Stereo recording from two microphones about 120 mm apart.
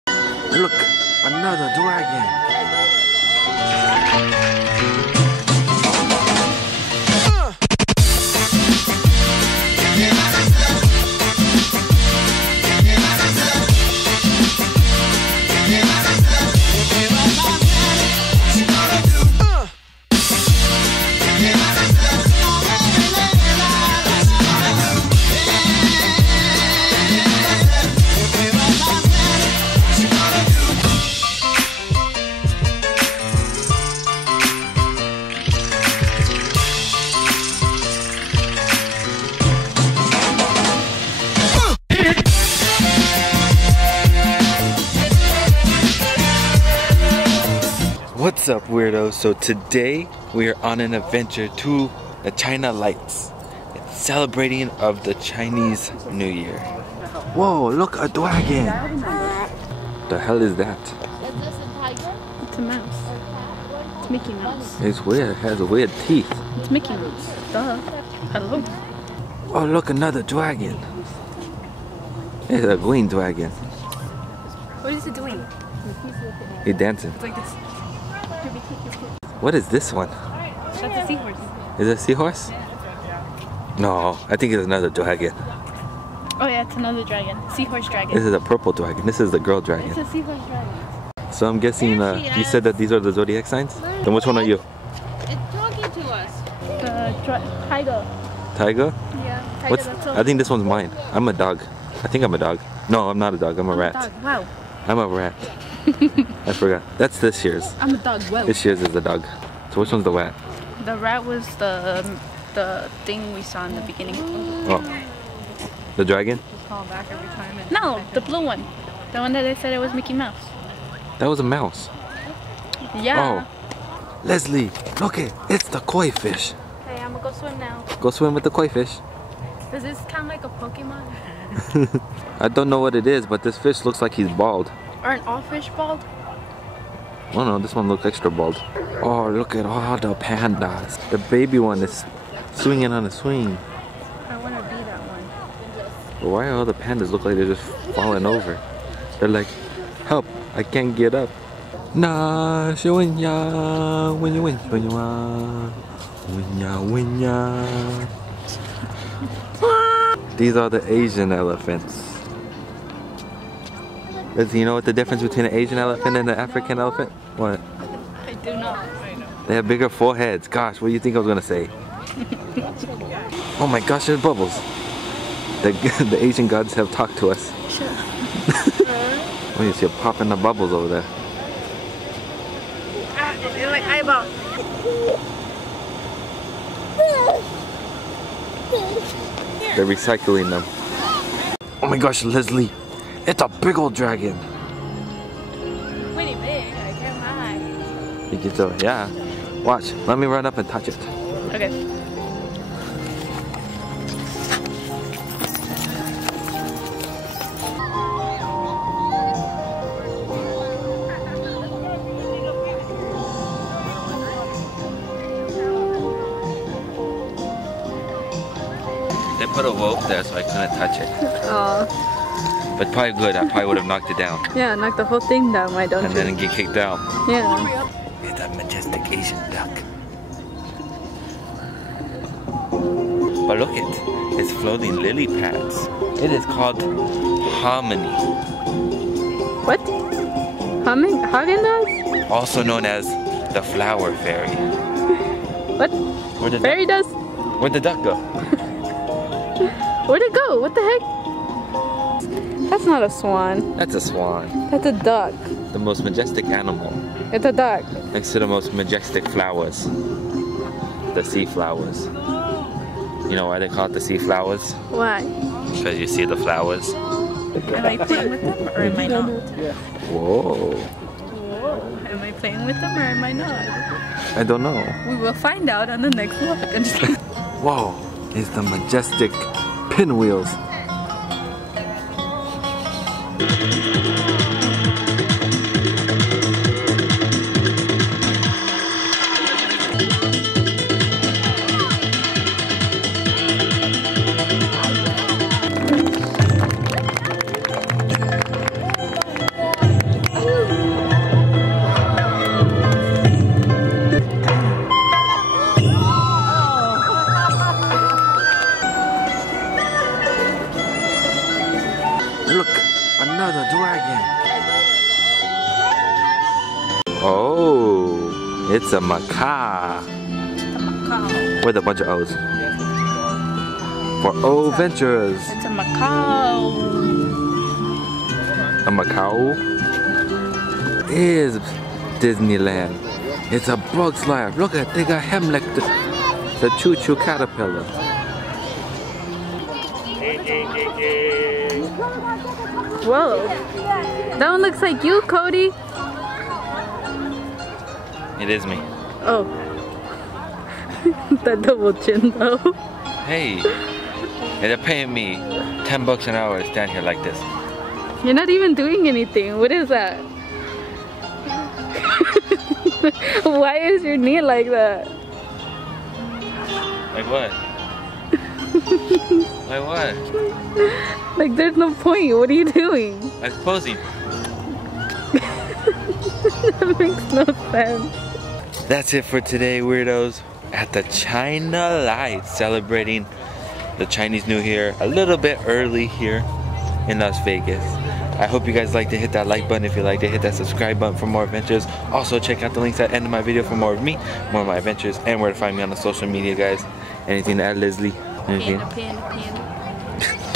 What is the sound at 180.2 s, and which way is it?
Speech, centre (ahead or behind).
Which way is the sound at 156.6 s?
5° left (ahead or behind).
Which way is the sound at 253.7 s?
35° right (ahead or behind).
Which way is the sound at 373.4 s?
5° left (ahead or behind).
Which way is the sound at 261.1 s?
35° right (ahead or behind).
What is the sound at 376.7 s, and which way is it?
Speech, 5° right (ahead or behind).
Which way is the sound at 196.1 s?
35° left (ahead or behind).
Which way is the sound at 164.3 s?
10° right (ahead or behind).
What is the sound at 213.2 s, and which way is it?
Music, 15° left (ahead or behind).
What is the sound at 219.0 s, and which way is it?
Music, centre (ahead or behind).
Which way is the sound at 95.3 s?
50° right (ahead or behind).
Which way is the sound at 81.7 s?
Centre (ahead or behind).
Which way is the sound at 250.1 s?
15° right (ahead or behind).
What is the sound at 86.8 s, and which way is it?
Speech, 25° left (ahead or behind).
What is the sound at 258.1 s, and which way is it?
Speech, 35° right (ahead or behind).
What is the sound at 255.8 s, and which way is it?
Speech, 35° right (ahead or behind).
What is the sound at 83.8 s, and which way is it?
Speech, 5° left (ahead or behind).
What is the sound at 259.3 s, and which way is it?
Speech, 40° right (ahead or behind).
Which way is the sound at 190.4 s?
25° right (ahead or behind).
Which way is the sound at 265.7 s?
Centre (ahead or behind).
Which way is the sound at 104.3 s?
15° right (ahead or behind).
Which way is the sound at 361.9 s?
15° right (ahead or behind).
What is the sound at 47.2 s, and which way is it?
Music, centre (ahead or behind).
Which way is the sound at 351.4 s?
15° right (ahead or behind).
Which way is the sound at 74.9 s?
25° right (ahead or behind).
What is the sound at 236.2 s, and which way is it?
Speech, 20° left (ahead or behind).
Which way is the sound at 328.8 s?
5° right (ahead or behind).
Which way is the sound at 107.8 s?
50° right (ahead or behind).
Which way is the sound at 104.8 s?
5° right (ahead or behind).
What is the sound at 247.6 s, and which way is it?
A man's voice, 10° left (ahead or behind).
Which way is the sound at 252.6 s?
Centre (ahead or behind).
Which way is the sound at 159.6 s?
5° left (ahead or behind).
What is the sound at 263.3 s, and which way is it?
Speech, 40° right (ahead or behind).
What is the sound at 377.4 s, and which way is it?
Speech, centre (ahead or behind).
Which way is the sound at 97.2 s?
15° left (ahead or behind).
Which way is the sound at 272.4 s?
20° left (ahead or behind).